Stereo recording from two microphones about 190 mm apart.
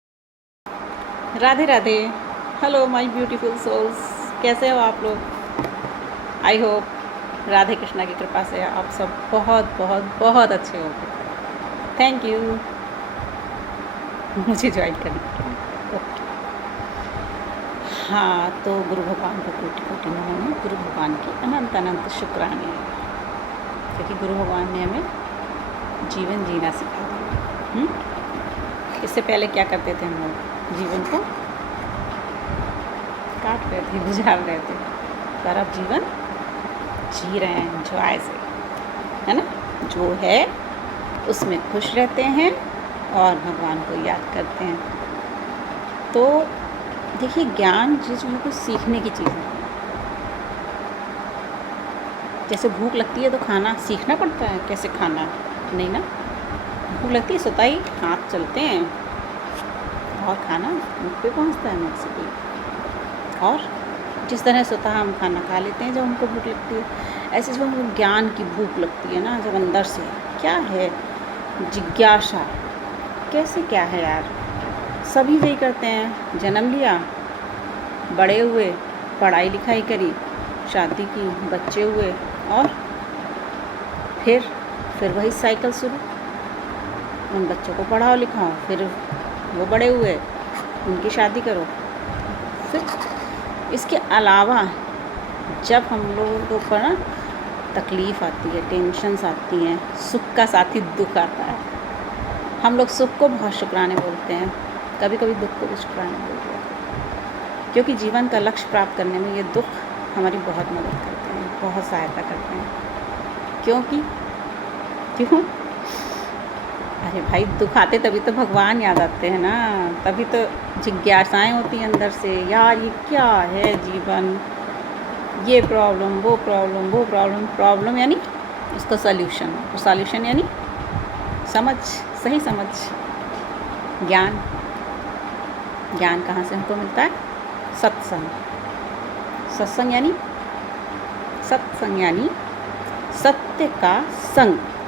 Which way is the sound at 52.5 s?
Centre (ahead or behind).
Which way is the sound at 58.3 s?
Centre (ahead or behind).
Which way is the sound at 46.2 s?
30° right (ahead or behind).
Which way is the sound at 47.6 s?
90° right.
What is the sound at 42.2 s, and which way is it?
Speech, 65° right (ahead or behind).